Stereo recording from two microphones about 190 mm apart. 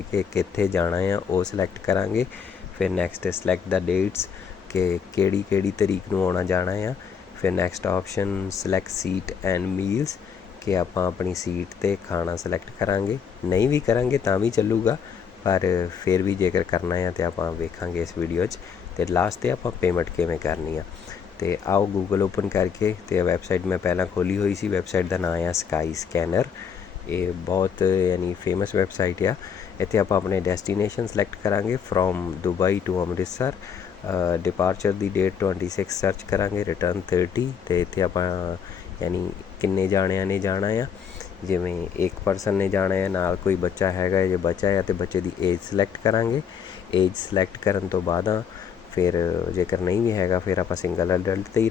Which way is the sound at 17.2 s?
20° left (ahead or behind).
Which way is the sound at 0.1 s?
15° left (ahead or behind).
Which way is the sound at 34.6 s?
15° left (ahead or behind).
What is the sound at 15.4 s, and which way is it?
Speech, 20° left (ahead or behind).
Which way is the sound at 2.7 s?
5° left (ahead or behind).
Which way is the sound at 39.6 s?
20° left (ahead or behind).